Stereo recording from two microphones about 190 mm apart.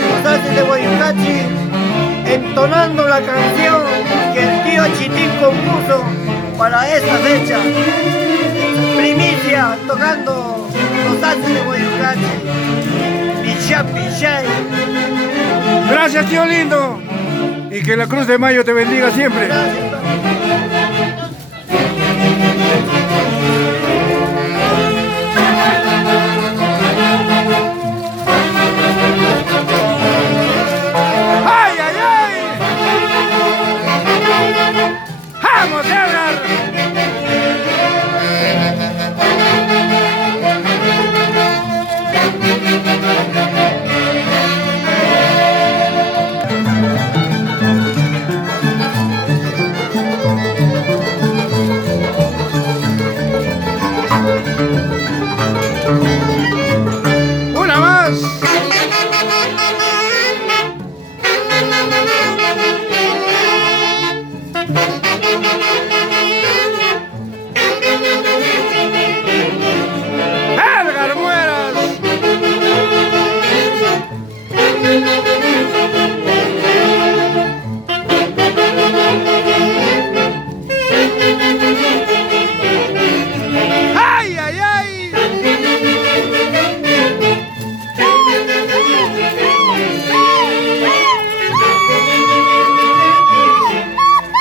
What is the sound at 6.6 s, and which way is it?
Speech, centre (ahead or behind).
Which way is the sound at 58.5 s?
30° left (ahead or behind).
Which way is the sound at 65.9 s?
25° right (ahead or behind).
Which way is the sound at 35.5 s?
5° left (ahead or behind).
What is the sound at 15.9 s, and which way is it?
Speech, centre (ahead or behind).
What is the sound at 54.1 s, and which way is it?
Music, 5° left (ahead or behind).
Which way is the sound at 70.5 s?
5° right (ahead or behind).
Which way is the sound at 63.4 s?
20° right (ahead or behind).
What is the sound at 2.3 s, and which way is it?
Speech, centre (ahead or behind).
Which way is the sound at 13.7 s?
5° right (ahead or behind).